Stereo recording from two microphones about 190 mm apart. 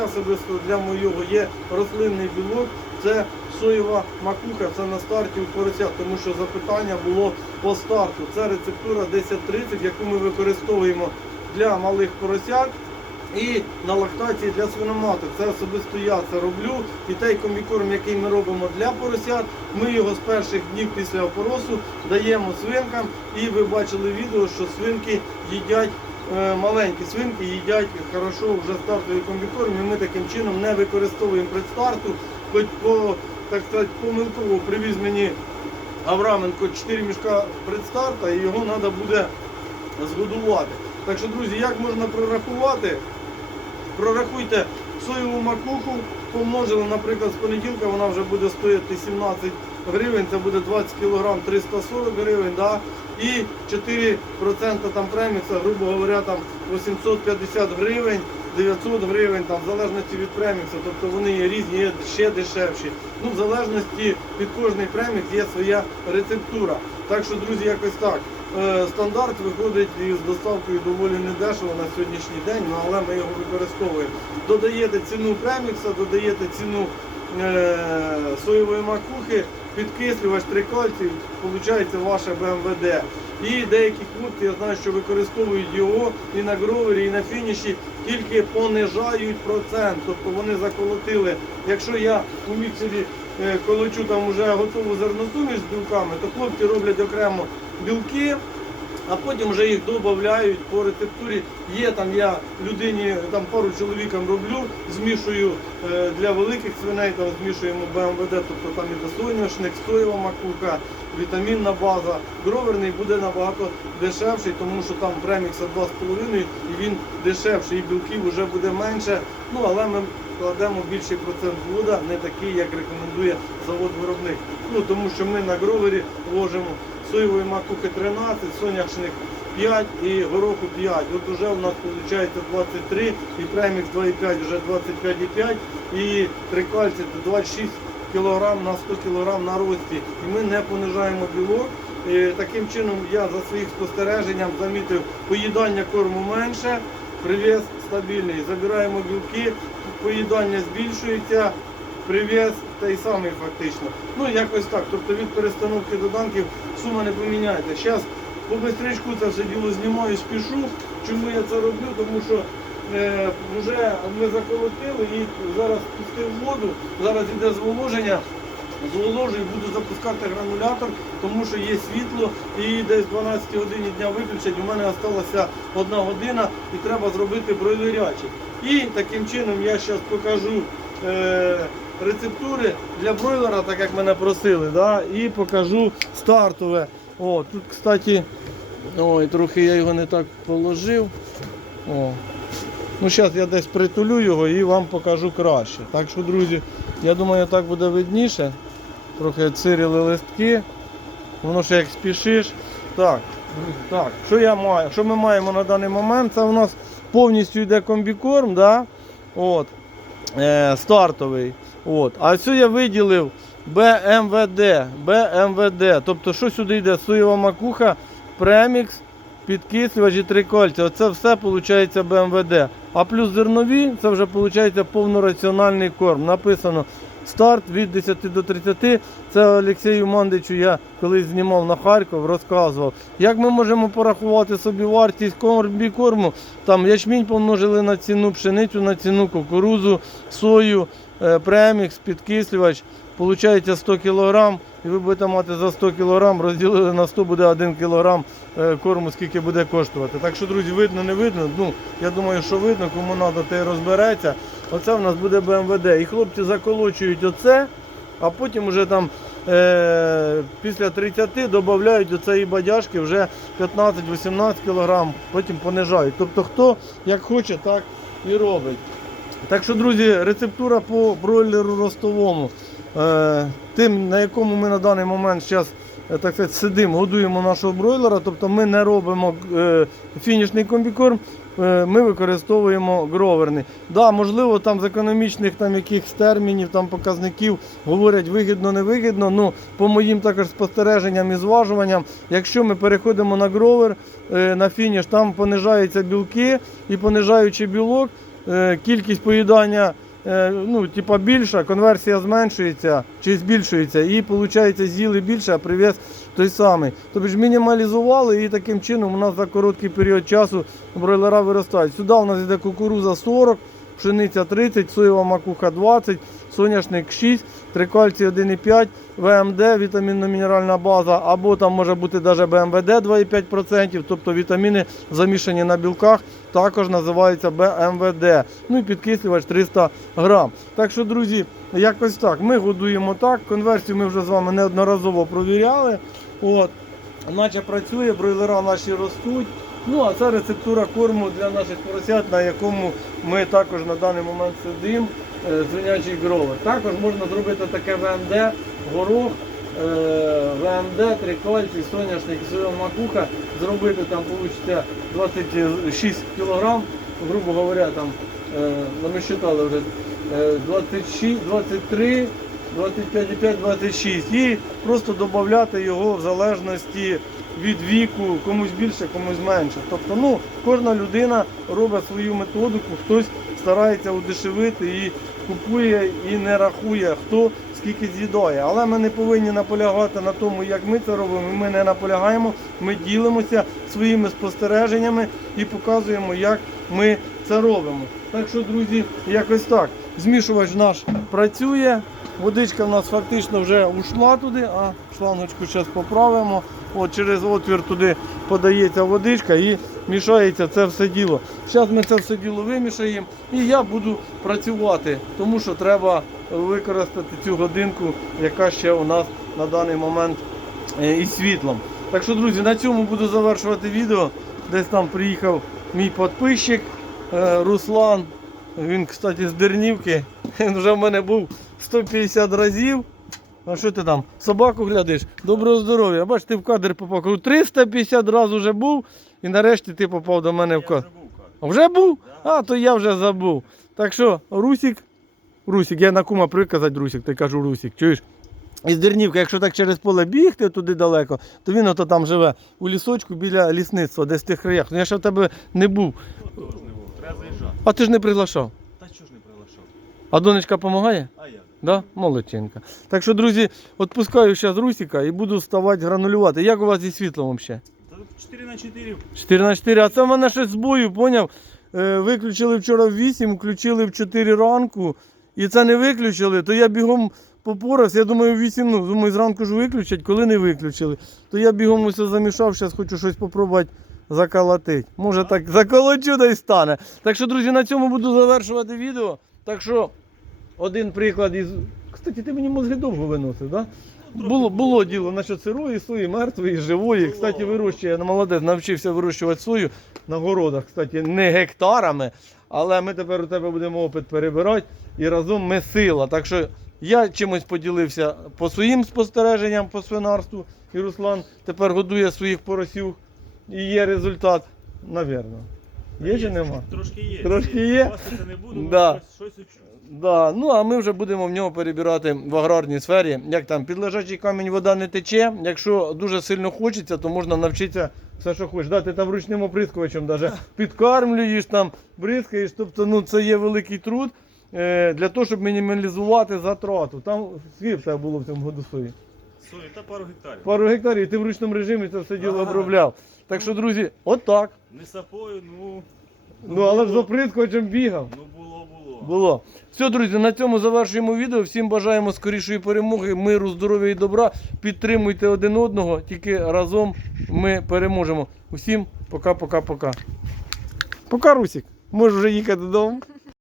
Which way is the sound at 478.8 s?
10° right (ahead or behind).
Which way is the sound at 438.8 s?
20° right (ahead or behind).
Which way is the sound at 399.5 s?
25° right (ahead or behind).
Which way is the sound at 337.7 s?
10° left (ahead or behind).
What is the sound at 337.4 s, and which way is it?
Speech, 25° left (ahead or behind).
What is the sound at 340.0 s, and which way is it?
Speech, 10° right (ahead or behind).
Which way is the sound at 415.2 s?
10° right (ahead or behind).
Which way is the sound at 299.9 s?
5° left (ahead or behind).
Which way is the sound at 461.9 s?
20° right (ahead or behind).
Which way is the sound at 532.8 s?
10° right (ahead or behind).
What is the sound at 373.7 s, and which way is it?
A man's voice, centre (ahead or behind).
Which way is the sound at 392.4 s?
20° right (ahead or behind).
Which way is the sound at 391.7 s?
10° right (ahead or behind).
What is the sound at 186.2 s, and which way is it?
Speech, 70° right (ahead or behind).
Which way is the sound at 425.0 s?
50° right (ahead or behind).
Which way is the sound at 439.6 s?
20° left (ahead or behind).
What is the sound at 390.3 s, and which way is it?
Speech, 60° left (ahead or behind).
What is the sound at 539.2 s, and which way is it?
A man's voice, 5° right (ahead or behind).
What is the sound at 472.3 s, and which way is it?
Speech, 20° right (ahead or behind).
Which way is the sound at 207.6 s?
10° left (ahead or behind).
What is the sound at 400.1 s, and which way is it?
Speech, 5° right (ahead or behind).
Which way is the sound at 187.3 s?
10° left (ahead or behind).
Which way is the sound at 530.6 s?
10° right (ahead or behind).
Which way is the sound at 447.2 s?
5° right (ahead or behind).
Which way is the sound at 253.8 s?
Centre (ahead or behind).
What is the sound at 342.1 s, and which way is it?
Speech, 5° left (ahead or behind).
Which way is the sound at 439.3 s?
5° left (ahead or behind).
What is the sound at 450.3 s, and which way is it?
Speech, 5° right (ahead or behind).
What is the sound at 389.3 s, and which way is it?
A man's voice, 5° left (ahead or behind).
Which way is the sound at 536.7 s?
5° right (ahead or behind).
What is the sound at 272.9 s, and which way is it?
Speech, 15° left (ahead or behind).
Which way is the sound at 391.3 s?
5° left (ahead or behind).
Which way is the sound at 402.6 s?
5° left (ahead or behind).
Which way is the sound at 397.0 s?
Centre (ahead or behind).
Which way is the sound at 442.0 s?
20° right (ahead or behind).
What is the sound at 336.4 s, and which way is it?
Speech, 55° left (ahead or behind).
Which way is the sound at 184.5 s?
5° left (ahead or behind).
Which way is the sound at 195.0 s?
30° left (ahead or behind).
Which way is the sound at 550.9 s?
5° left (ahead or behind).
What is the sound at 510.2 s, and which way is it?
Speech, 5° right (ahead or behind).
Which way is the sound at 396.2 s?
30° right (ahead or behind).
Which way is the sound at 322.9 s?
5° left (ahead or behind).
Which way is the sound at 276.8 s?
15° left (ahead or behind).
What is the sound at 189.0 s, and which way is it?
Speech, 45° left (ahead or behind).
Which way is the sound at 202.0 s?
5° right (ahead or behind).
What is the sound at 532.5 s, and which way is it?
A man's voice, 5° left (ahead or behind).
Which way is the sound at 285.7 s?
25° left (ahead or behind).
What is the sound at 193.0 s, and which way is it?
Speech, 45° left (ahead or behind).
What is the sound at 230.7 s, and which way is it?
Speech, 10° left (ahead or behind).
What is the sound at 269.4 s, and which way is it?
Speech, 10° left (ahead or behind).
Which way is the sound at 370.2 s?
5° right (ahead or behind).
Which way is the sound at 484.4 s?
5° right (ahead or behind).